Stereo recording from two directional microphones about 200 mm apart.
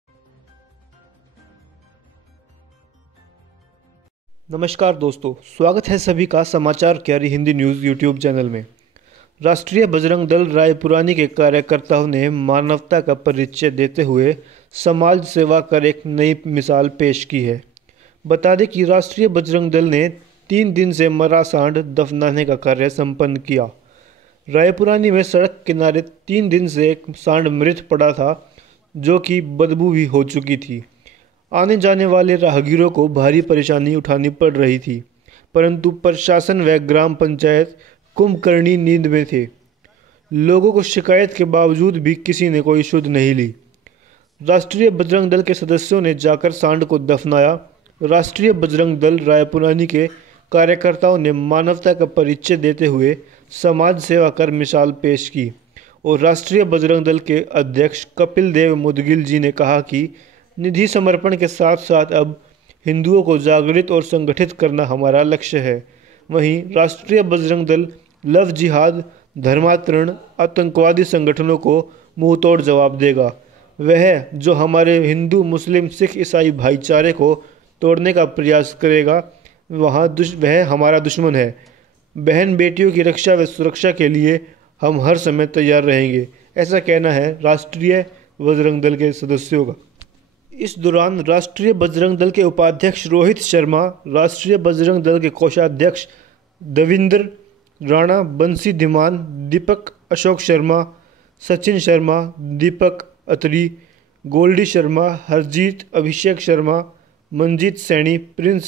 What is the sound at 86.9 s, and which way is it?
A man's voice, 35° right (ahead or behind).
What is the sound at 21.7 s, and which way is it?
Speech, 35° right (ahead or behind).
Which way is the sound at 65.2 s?
35° right (ahead or behind).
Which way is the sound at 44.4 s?
35° right (ahead or behind).